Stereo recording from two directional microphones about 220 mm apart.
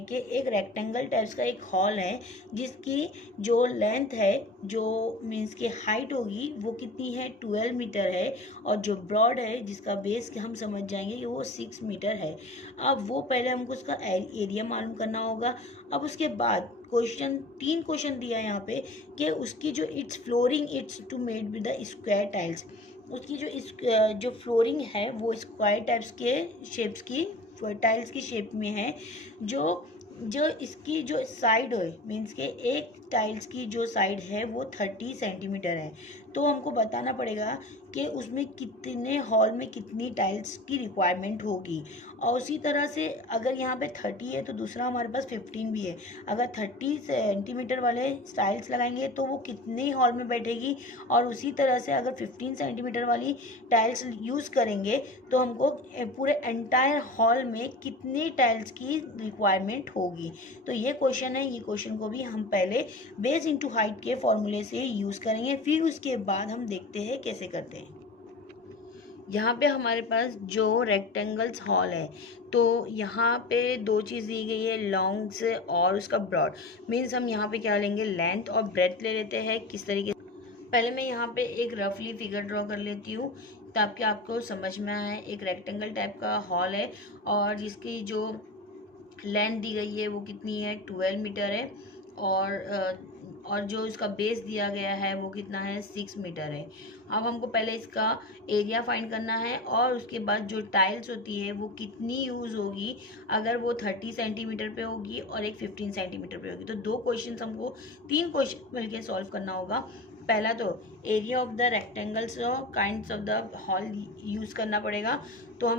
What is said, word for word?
कि एक rectangle types का एक हॉल है जिसकी जो लेंथ है, जो मीन्स की हाइट होगी वो कितनी है, ट्वेल्व मीटर है, और जो ब्रॉड है जिसका बेस हम समझ जाएंगे कि वो सिक्स मीटर है। अब वो पहले हमको उसका एरिया मालूम करना होगा। अब उसके बाद क्वेश्चन तीन क्वेश्चन दिया है यहाँ पे कि उसकी जो it's flooring it's to made with the square tiles, उसकी जो इस जो फ्लोरिंग है वो स्क्वायर टाइप्स के शेप्स की टाइल्स की शेप में है। जो जो इसकी जो साइड है मीन्स के एक टाइल्स की जो साइड है वो थर्टी सेंटीमीटर है। तो हमको बताना पड़ेगा कि उसमें कितने हॉल में कितनी टाइल्स की रिक्वायरमेंट होगी। और उसी तरह से अगर यहाँ पे थर्टी है तो दूसरा हमारे पास फिफ्टीन भी है। अगर थर्टी सेंटीमीटर वाले टाइल्स लगाएंगे तो वो कितने हॉल में बैठेगी, और उसी तरह से अगर फिफ्टीन सेंटीमीटर वाली टाइल्स यूज़ करेंगे तो हमको पूरे एंटायर हॉल में कितनी टाइल्स की रिक्वायरमेंट होगी। तो ये क्वेश्चन है, ये क्वेश्चन को भी हम पहले बेस इंटू हाइट के फॉर्मूले से यूज़ करेंगे, फिर उसके बाद हम देखते हैं कैसे करते हैं। यहाँ पे हमारे पास जो रेक्टेंगल्स हॉल है तो यहाँ पे दो चीज़ दी गई है, लॉन्ग से और उसका ब्रॉड। मीन्स हम यहाँ पे क्या लेंगे, लेंथ और ब्रेथ ले लेते हैं। किस तरीके से, पहले मैं यहाँ पे एक रफली फिगर ड्रॉ कर लेती हूँ ताकि आपको समझ में आए। एक रेक्टेंगल टाइप का हॉल है और जिसकी जो लेंथ दी गई है वो कितनी है, ट्वेल्व मीटर है, और और जो इसका बेस दिया गया है वो कितना है, सिक्स मीटर है। अब हमको पहले इसका एरिया फाइंड करना है और उसके बाद जो टाइल्स होती है वो कितनी यूज़ होगी, अगर वो थर्टी सेंटीमीटर पे होगी और एक फिफ्टीन सेंटीमीटर पे होगी। तो दो क्वेश्चन हमको, तीन क्वेश्चन मिलके सॉल्व करना होगा। पहला तो area of the rectangles kinds of the hall use करना पड़ेगा। तो हम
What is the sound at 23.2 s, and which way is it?
Speech, 30° left (ahead or behind).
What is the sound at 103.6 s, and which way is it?
Speech, 45° left (ahead or behind).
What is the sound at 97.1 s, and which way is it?
Speech, 45° left (ahead or behind).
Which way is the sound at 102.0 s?
40° left (ahead or behind).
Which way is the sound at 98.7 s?
40° left (ahead or behind).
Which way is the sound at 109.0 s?
40° left (ahead or behind).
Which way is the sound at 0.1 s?
35° left (ahead or behind).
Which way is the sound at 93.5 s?
45° left (ahead or behind).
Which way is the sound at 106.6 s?
40° left (ahead or behind).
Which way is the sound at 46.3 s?
35° left (ahead or behind).